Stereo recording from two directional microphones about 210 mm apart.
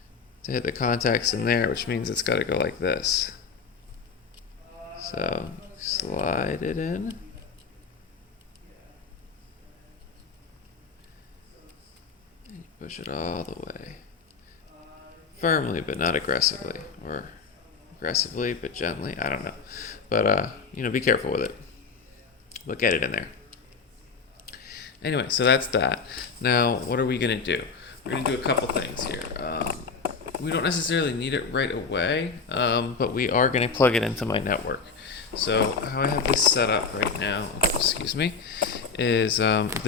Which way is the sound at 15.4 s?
40° left (ahead or behind).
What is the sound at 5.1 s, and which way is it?
Speech, 40° left (ahead or behind).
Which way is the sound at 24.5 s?
50° left (ahead or behind).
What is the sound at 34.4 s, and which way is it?
Speech, 50° left (ahead or behind).